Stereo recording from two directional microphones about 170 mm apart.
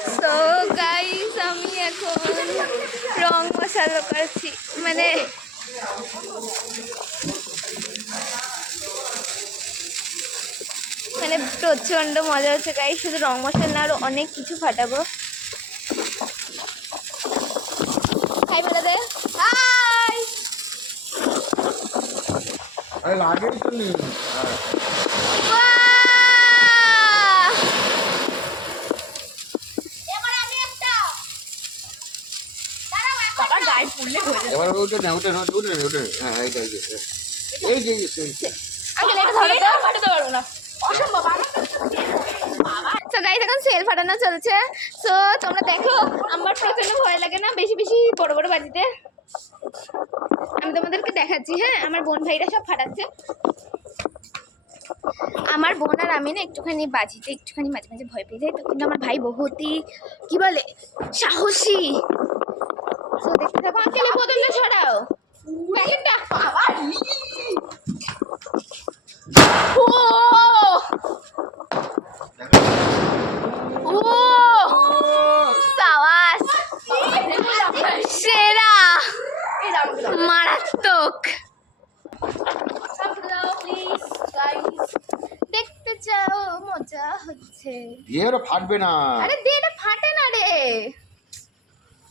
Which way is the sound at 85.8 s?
25° left (ahead or behind).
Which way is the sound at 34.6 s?
30° left (ahead or behind).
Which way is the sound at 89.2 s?
20° left (ahead or behind).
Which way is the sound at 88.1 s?
40° left (ahead or behind).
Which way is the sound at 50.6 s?
50° left (ahead or behind).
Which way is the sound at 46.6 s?
40° left (ahead or behind).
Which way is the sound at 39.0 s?
45° right (ahead or behind).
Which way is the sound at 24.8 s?
25° right (ahead or behind).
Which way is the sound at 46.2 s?
30° left (ahead or behind).